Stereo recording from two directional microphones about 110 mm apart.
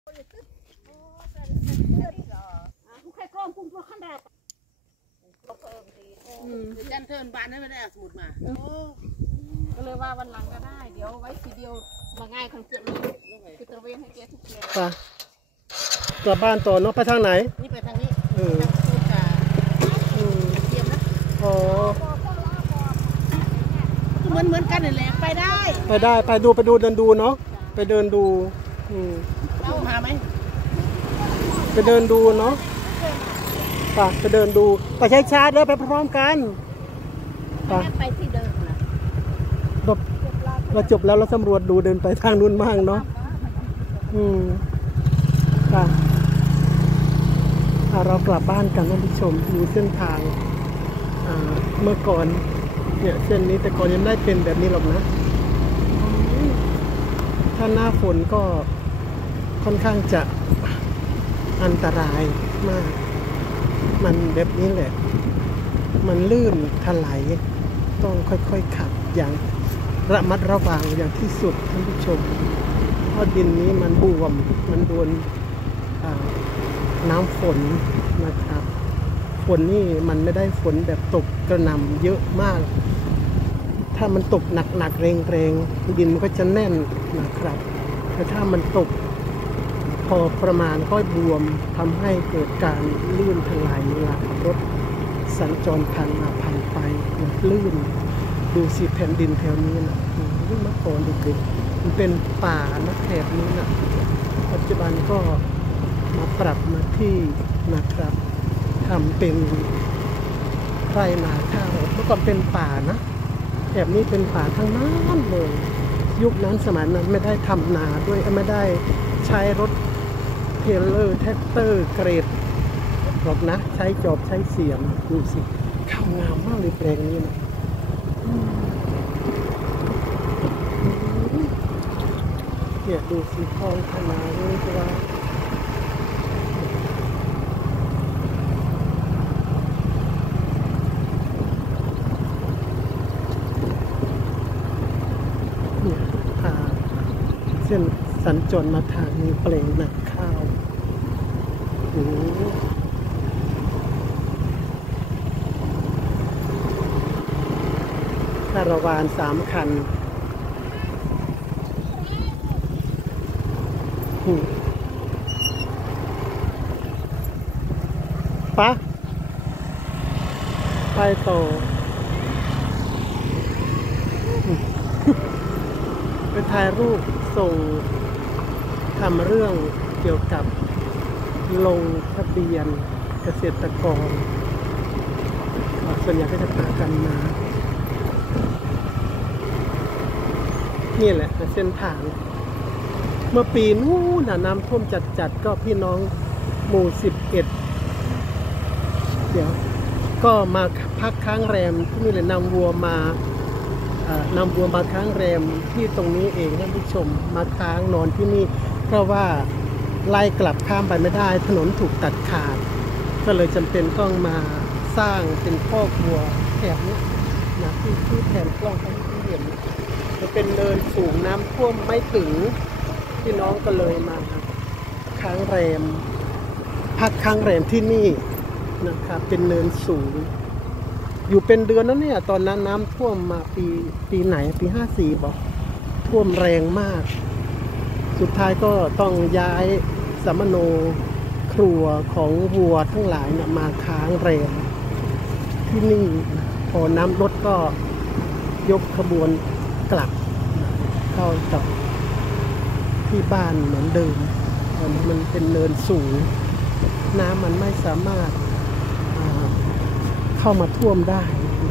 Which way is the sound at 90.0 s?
10° left (ahead or behind).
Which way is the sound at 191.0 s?
10° left (ahead or behind).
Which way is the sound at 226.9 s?
Centre (ahead or behind).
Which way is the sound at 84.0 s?
5° left (ahead or behind).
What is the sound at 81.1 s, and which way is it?
Speech, centre (ahead or behind).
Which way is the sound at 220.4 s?
Centre (ahead or behind).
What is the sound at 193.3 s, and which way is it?
Speech, centre (ahead or behind).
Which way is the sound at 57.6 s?
5° left (ahead or behind).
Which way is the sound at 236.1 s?
10° left (ahead or behind).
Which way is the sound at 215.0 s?
Centre (ahead or behind).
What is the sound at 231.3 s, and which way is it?
Speech, 10° left (ahead or behind).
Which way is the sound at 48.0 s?
20° left (ahead or behind).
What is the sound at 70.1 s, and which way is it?
Speech, 5° left (ahead or behind).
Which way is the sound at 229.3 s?
Centre (ahead or behind).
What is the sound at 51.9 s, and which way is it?
Speech, 15° left (ahead or behind).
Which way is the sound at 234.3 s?
15° left (ahead or behind).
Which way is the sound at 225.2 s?
Centre (ahead or behind).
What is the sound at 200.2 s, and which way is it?
Speech, 10° left (ahead or behind).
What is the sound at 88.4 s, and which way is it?
Speech, 10° left (ahead or behind).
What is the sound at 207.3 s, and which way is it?
Speech, 10° left (ahead or behind).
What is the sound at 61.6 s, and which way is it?
Speech, 5° left (ahead or behind).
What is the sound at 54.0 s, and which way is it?
Speech, 10° left (ahead or behind).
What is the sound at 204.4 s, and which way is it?
Speech, 5° left (ahead or behind).